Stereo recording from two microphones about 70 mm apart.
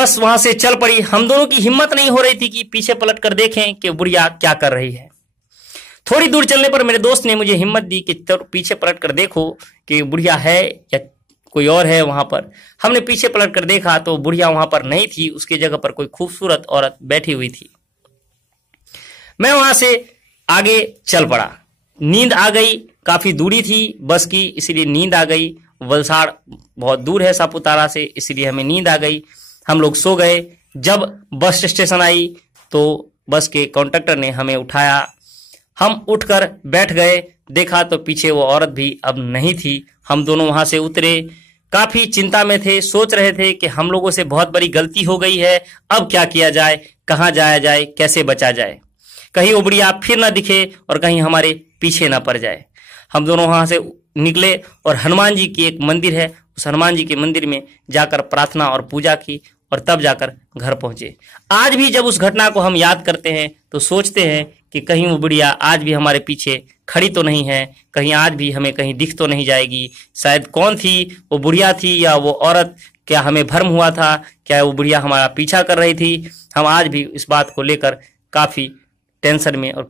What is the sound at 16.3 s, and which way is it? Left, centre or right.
A man's voice, left.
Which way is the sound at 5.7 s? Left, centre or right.
Left.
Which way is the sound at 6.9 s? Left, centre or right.
Left.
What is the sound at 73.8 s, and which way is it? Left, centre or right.
Speech, left.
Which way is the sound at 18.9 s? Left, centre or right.
Left.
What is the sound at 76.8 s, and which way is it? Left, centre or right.
Speech, left.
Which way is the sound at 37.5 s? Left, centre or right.
Left.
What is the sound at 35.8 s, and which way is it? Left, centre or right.
Speech, left.